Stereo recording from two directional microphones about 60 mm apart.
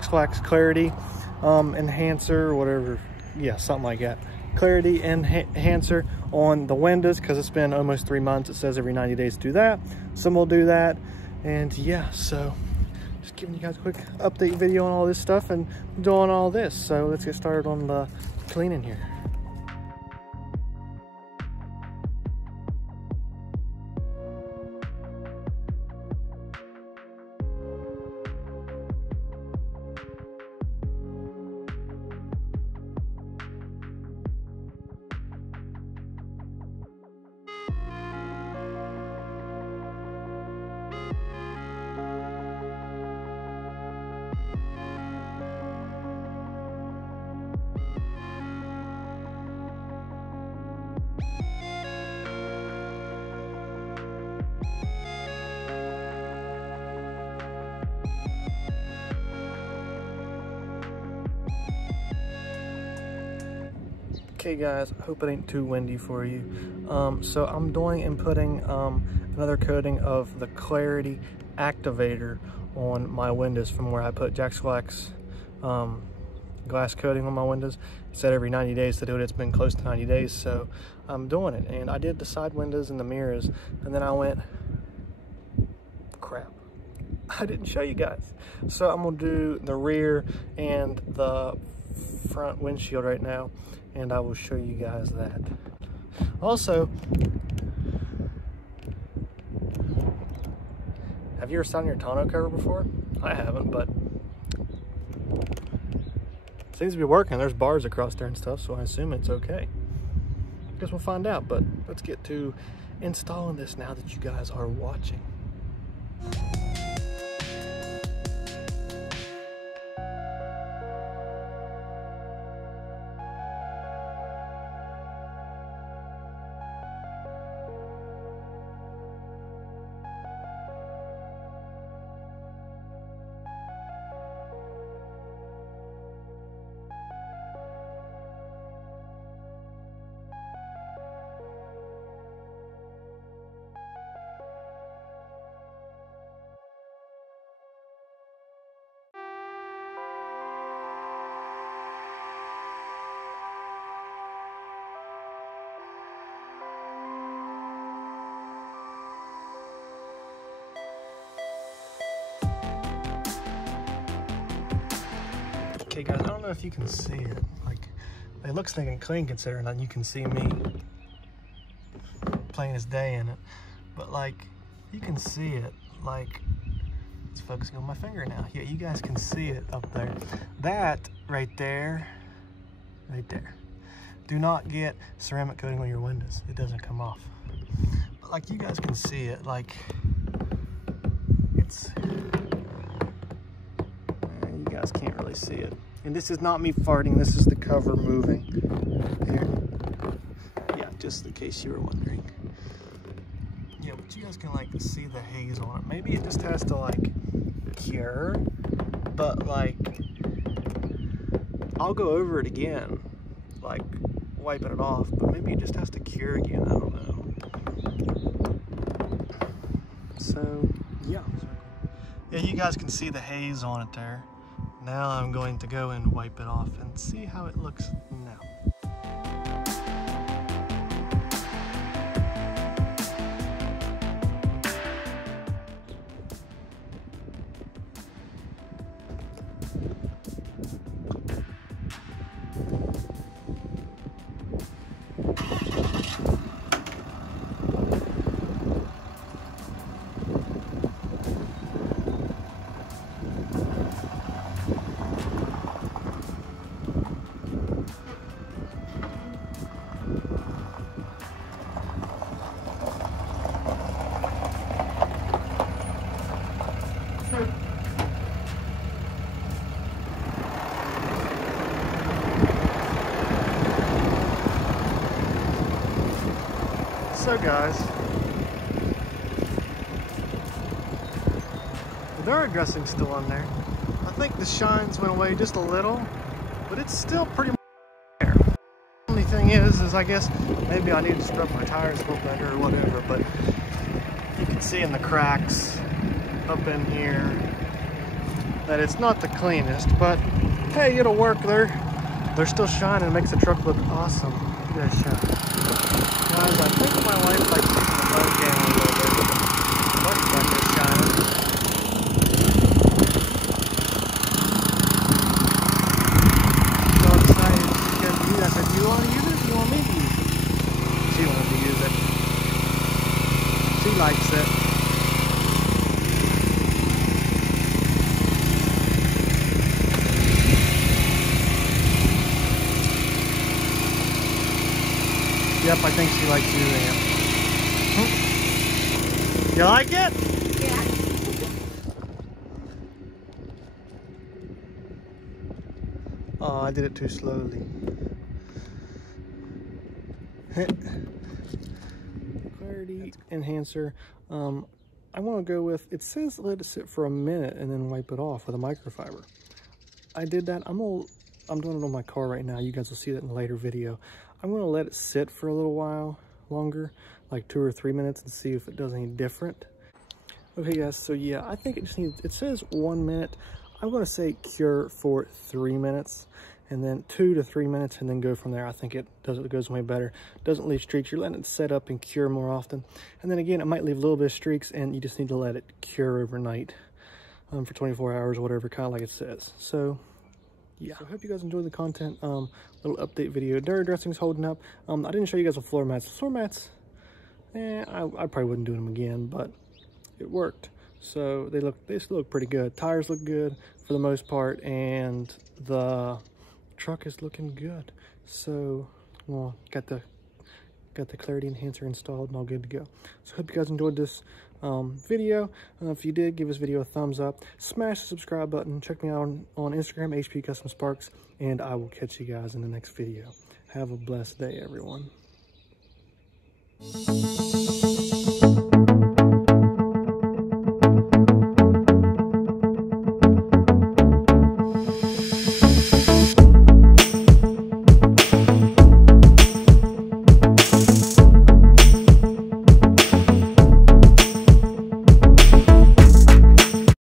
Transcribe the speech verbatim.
Flex clarity um, enhancer, whatever, yeah, something like that. Clarity enhancer on the windows, because it's been almost three months. It says every ninety days to do that. Some will do that. And yeah, so just giving you guys a quick update video on all this stuff and doing all this. So let's get started on the cleaning here. Okay guys, I hope it ain't too windy for you. Um, so I'm doing and putting um, another coating of the Clarity Activator on my windows from where I put Jaxflex um, glass coating on my windows. It said every ninety days to do it. It's been close to ninety days, so I'm doing it. And I did the side windows and the mirrors, and then I went, crap, I didn't show you guys. So I'm gonna do the rear and the front windshield right now, and I will show you guys that. Also, have you ever sat on your tonneau cover before? I haven't, but it seems to be working. There's bars across there and stuff, so I assume it's okay. I guess we'll find out, but let's get to installing this now that you guys are watching. Okay guys, I don't know if you can see it. Like, it looks like and clean considering that you can see me plain as day in it. But like, you can see it. Like, it's focusing on my finger now. Yeah, you guys can see it up there. That right there, right there. Do not get ceramic coating on your windows. It doesn't come off. But like, you guys can see it. Like, it's, you guys can't really see it. And this is not me farting, this is the cover moving. Here. Yeah, just in case you were wondering. Yeah, but you guys can like see the haze on it. Maybe it just has to like cure, but like, I'll go over it again, like wiping it off, but maybe it just has to cure again, I don't know. So, yeah. Yeah, you guys can see the haze on it there. Now I'm going to go and wipe it off and see how it looks now. So guys, the Duragressling's still on there. I think the shines went away just a little, but it's still pretty much there. The only thing is, is I guess maybe I need to scrub my tires a little better or whatever, but you can see in the cracks up in here that it's not the cleanest, but hey, it'll work. They're, they're still shining. It makes the truck look awesome. Look at that shine. Guys, I think my wife likes using the bug camera a little bit. Much better shining. So excited she's going to use it. I said, do you want to use it or do you want me to use it? She wanted to use it. She likes it. Yep, I think she likes using it. Hmm. You like it? Yeah. Oh, I did it too slowly. Clarity enhancer. Um, I want to go with, it says let it sit for a minute and then wipe it off with a microfiber. I did that. I'm gonna, I'm doing it on my car right now. You guys will see that in a later video. I'm going to let it sit for a little while longer, like two or three minutes, and see if it does any different. Okay guys, so yeah, I think it just needs, it says one minute. I'm going to say cure for three minutes and then two to three minutes and then go from there. I think it does it goes way better. Doesn't leave streaks. You're letting it set up and cure more often. And then again, it might leave a little bit of streaks and you just need to let it cure overnight um, for twenty-four hours or whatever, kind of like it says. So yeah, so I hope you guys enjoyed the content. Um, little update video. Duragressling's holding up. Um, I didn't show you guys the floor mats. The floor mats, eh, I, I probably wouldn't do them again, but it worked. So they look, they still look pretty good. Tires look good for the most part, and the truck is looking good. So, well, got the got the clarity enhancer installed and all good to go. So I hope you guys enjoyed this um video. Uh, if you did, give this video a thumbs up, smash the subscribe button, check me out on, on Instagram, H P Custom Sparks, and I will catch you guys in the next video. Have a blessed day, everyone.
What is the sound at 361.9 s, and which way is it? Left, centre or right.
Speech, right.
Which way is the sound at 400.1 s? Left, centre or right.
Right.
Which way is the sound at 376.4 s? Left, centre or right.
Right.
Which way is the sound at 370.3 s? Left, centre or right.
Right.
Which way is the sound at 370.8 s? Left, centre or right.
Right.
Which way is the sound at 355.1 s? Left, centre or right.
Right.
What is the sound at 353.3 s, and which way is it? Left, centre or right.
Speech, right.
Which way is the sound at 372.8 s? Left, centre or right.
Right.